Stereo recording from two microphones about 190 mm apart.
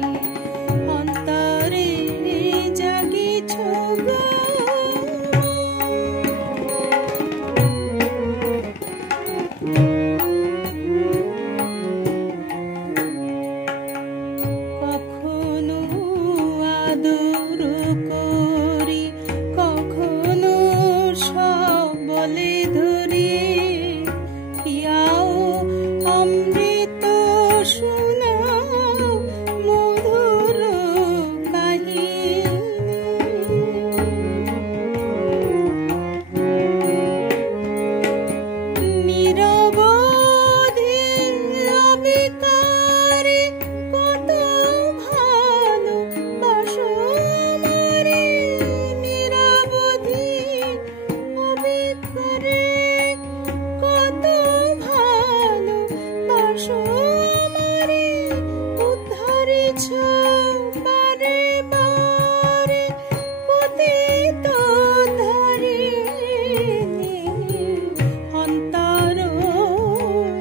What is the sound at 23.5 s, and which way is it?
Music, 55° right (ahead or behind).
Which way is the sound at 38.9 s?
60° right (ahead or behind).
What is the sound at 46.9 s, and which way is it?
Music, 55° right (ahead or behind).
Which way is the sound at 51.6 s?
55° right (ahead or behind).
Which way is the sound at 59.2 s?
60° right (ahead or behind).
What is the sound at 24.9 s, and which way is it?
Music, 60° right (ahead or behind).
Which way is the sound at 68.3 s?
60° right (ahead or behind).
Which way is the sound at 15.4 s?
55° right (ahead or behind).